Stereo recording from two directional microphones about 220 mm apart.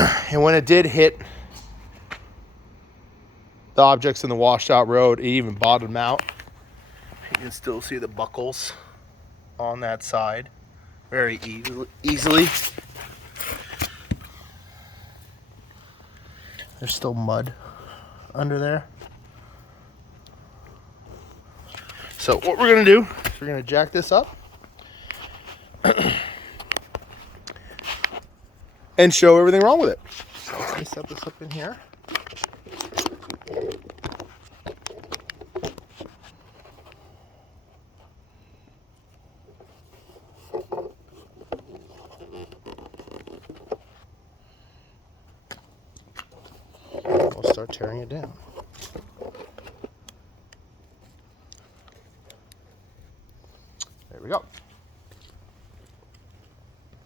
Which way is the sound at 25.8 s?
25° left (ahead or behind).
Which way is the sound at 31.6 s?
10° left (ahead or behind).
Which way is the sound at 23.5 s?
10° left (ahead or behind).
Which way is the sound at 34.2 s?
15° right (ahead or behind).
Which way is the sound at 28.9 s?
Centre (ahead or behind).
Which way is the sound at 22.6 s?
Centre (ahead or behind).